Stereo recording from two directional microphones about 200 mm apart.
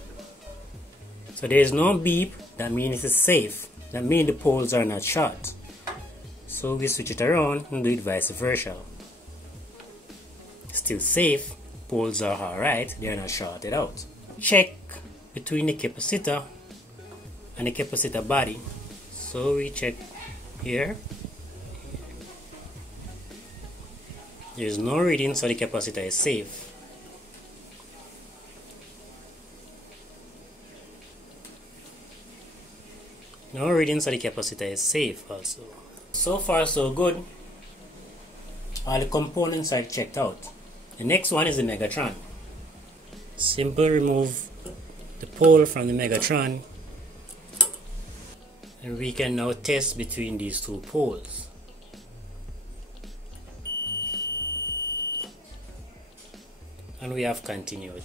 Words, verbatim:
So there is no beep, that means it's safe. That means the poles are not short. So we switch it around and do it vice versa. Still safe, poles are alright, they are not shorted out. Check between the capacitor and the capacitor body. So we check here. There is no reading, so the capacitor is safe. No reading, so the capacitor is safe also. So far so good. All the components are checked out. The next one is the Megatron. Simple remove the pole from the Megatron, and we can now test between these two poles. And we have continued.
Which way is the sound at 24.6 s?
Centre (ahead or behind).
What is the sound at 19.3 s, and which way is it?
Speech, 5° left (ahead or behind).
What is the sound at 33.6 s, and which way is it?
Speech, centre (ahead or behind).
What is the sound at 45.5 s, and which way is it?
Speech, 45° right (ahead or behind).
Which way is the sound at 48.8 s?
5° left (ahead or behind).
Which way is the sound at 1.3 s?
5° left (ahead or behind).